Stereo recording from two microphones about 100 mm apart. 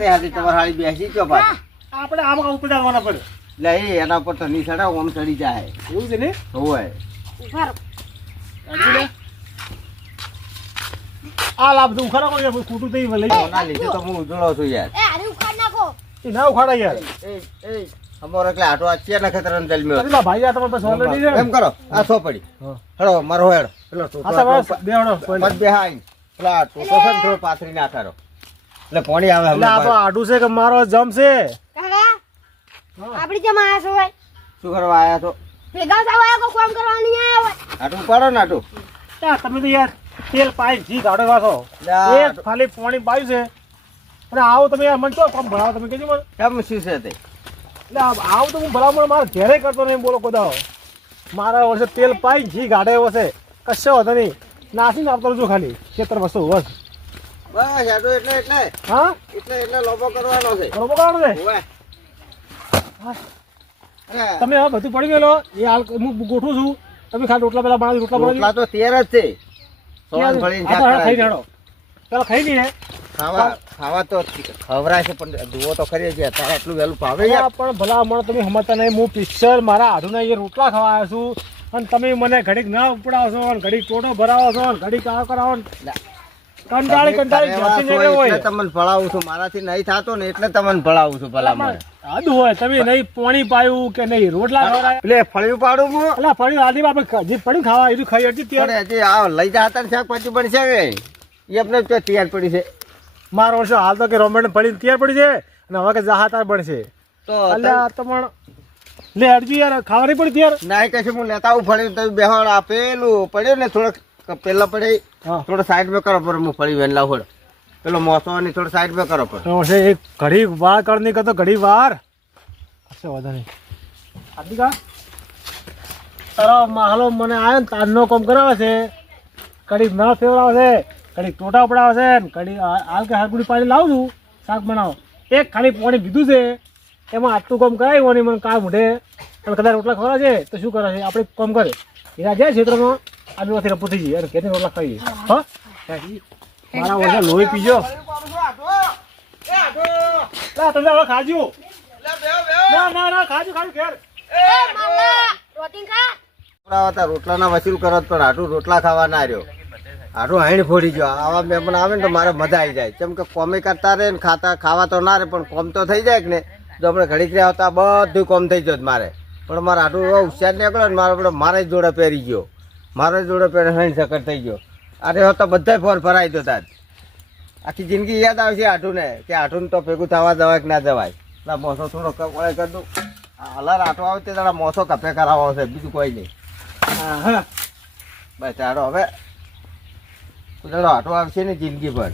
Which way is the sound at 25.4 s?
65° right (ahead or behind).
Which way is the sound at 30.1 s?
20° right (ahead or behind).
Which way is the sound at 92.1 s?
70° right (ahead or behind).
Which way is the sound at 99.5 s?
15° right (ahead or behind).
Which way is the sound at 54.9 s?
75° right (ahead or behind).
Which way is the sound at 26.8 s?
35° right (ahead or behind).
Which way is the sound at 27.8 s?
50° right (ahead or behind).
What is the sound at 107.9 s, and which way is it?
Speech, 45° right (ahead or behind).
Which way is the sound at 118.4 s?
15° right (ahead or behind).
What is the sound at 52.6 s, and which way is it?
Speech, 50° right (ahead or behind).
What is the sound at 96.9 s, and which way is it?
Speech, 55° right (ahead or behind).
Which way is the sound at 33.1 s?
20° left (ahead or behind).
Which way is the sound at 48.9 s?
60° right (ahead or behind).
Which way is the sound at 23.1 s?
35° right (ahead or behind).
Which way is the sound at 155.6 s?
15° right (ahead or behind).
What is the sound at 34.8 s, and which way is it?
Speech, 20° right (ahead or behind).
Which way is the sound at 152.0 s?
70° left (ahead or behind).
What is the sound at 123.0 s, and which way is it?
Speech, 65° right (ahead or behind).